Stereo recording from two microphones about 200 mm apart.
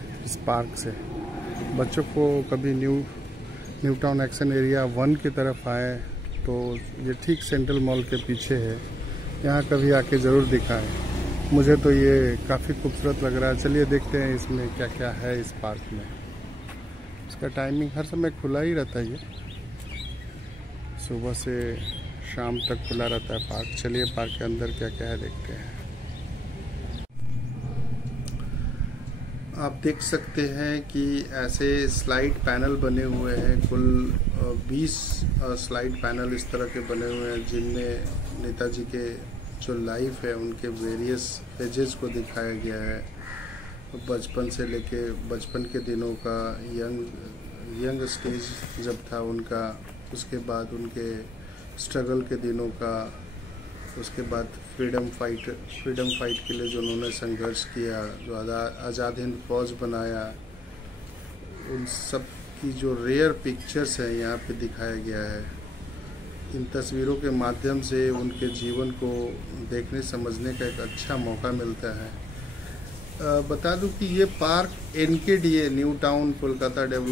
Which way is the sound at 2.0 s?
5° right (ahead or behind).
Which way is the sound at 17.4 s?
Centre (ahead or behind).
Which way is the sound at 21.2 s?
Centre (ahead or behind).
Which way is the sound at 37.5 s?
Centre (ahead or behind).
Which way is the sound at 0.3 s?
15° right (ahead or behind).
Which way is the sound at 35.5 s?
5° right (ahead or behind).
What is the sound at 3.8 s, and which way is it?
Speech, 20° right (ahead or behind).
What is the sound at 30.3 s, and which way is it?
Speech, 5° right (ahead or behind).